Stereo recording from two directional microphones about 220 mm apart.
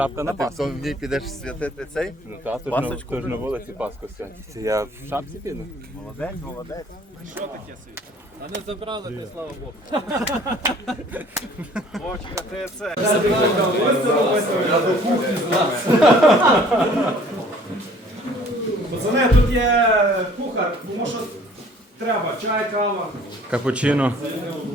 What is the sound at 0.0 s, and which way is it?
Speech, 10° right (ahead or behind).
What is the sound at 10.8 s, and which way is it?
Speech, 5° right (ahead or behind).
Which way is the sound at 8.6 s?
25° right (ahead or behind).